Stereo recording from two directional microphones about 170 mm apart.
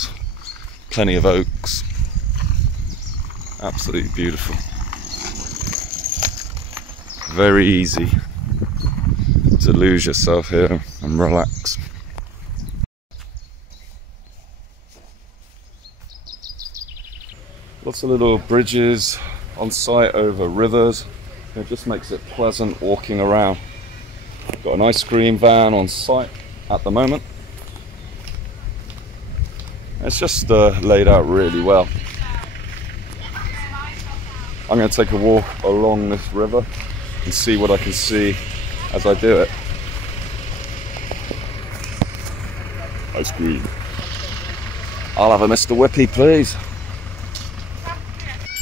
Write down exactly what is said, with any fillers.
plenty of oaks. Absolutely beautiful. Very easy to lose yourself here and relax. Lots of little bridges on site over rivers. It just makes it pleasant walking around. Got an ice cream van on site at the moment. It's just uh, laid out really well. I'm going to take a walk along this river and see what I can see as I do it. Ice cream. I'll have a Mister Whippy, please.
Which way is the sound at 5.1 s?
85° right.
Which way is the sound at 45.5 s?
10° left (ahead or behind).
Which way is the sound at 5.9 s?
55° right (ahead or behind).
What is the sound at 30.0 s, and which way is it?
Speech, 5° right (ahead or behind).